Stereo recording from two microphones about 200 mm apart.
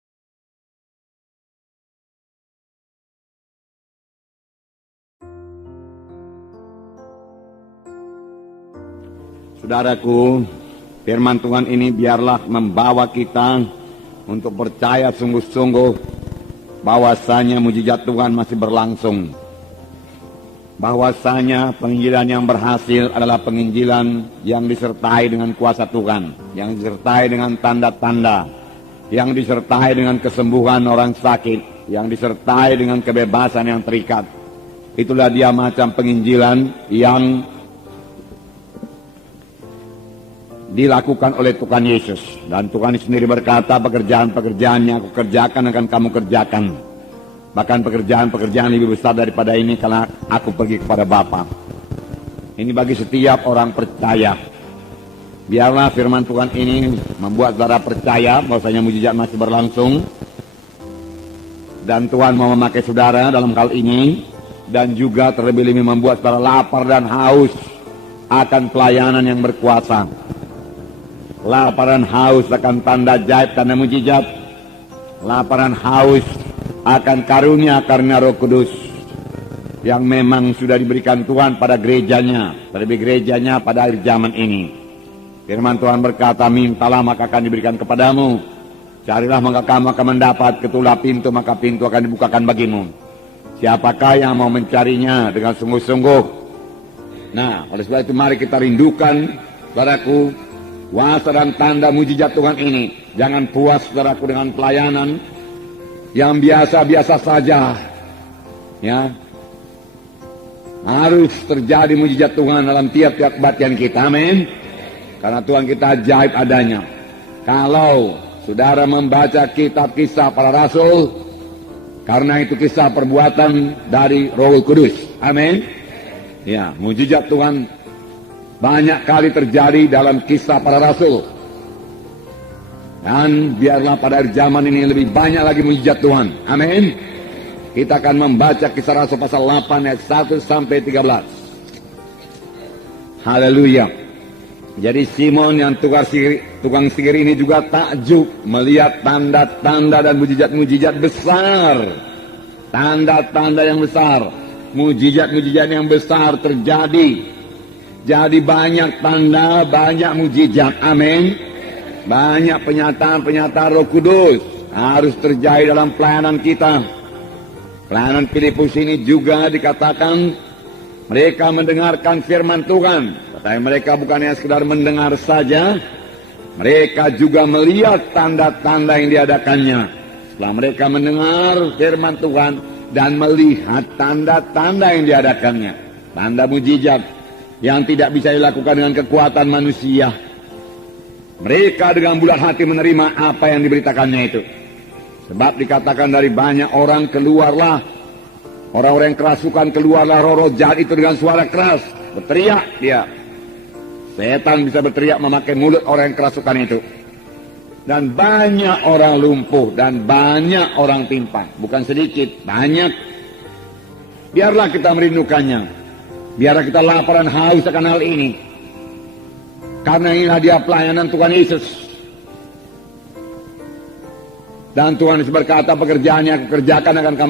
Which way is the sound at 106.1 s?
60° left (ahead or behind).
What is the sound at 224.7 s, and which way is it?
A man's voice, 50° left (ahead or behind).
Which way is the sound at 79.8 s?
35° left (ahead or behind).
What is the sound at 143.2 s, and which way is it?
A man's voice, 55° left (ahead or behind).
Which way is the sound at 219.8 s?
50° left (ahead or behind).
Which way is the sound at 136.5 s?
55° left (ahead or behind).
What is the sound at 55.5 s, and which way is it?
A man's voice, 35° left (ahead or behind).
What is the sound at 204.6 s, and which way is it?
A man's voice, 55° left (ahead or behind).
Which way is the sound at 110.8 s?
55° left (ahead or behind).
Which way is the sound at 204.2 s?
50° left (ahead or behind).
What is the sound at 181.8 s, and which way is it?
A man's voice, 55° left (ahead or behind).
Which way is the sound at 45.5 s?
35° left (ahead or behind).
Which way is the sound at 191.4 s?
55° left (ahead or behind).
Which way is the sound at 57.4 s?
30° left (ahead or behind).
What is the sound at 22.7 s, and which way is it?
A man's voice, 30° left (ahead or behind).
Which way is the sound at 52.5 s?
35° left (ahead or behind).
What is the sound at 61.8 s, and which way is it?
A man's voice, 35° left (ahead or behind).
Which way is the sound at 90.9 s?
35° left (ahead or behind).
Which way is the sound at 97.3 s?
55° left (ahead or behind).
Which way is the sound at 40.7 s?
30° left (ahead or behind).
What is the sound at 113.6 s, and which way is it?
A man's voice, 55° left (ahead or behind).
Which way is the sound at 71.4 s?
35° left (ahead or behind).